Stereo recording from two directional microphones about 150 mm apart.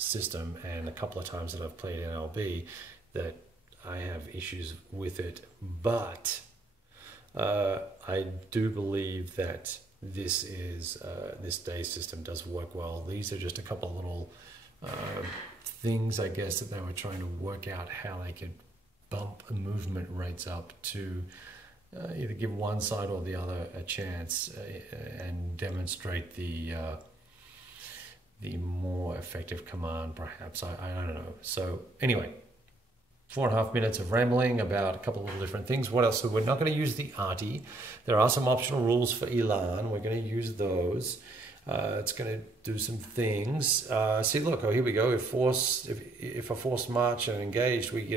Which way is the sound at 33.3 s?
15° right (ahead or behind).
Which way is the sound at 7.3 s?
15° right (ahead or behind).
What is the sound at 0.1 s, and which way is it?
Speech, 15° right (ahead or behind).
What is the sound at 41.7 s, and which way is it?
Speech, 15° right (ahead or behind).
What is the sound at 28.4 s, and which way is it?
Speech, 15° right (ahead or behind).